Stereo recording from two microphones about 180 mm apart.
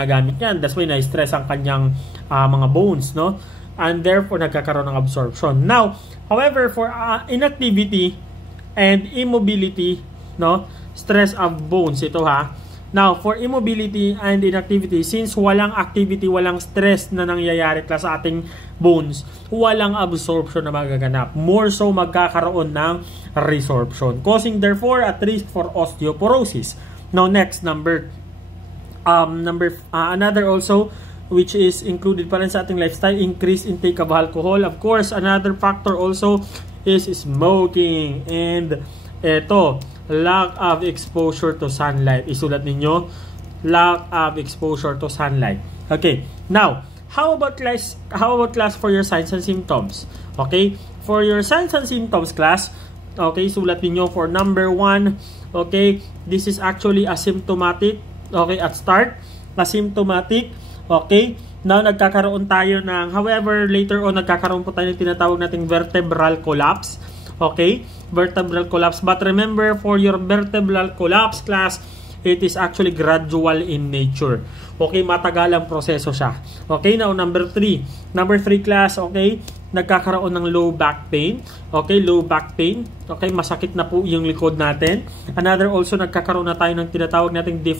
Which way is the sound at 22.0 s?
10° right (ahead or behind).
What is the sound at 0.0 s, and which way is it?
Speech, 5° right (ahead or behind).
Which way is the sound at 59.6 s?
25° right (ahead or behind).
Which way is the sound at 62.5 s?
15° right (ahead or behind).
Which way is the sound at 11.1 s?
5° right (ahead or behind).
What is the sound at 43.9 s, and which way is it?
Speech, 5° right (ahead or behind).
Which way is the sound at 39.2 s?
5° right (ahead or behind).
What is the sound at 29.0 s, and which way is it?
Speech, 10° right (ahead or behind).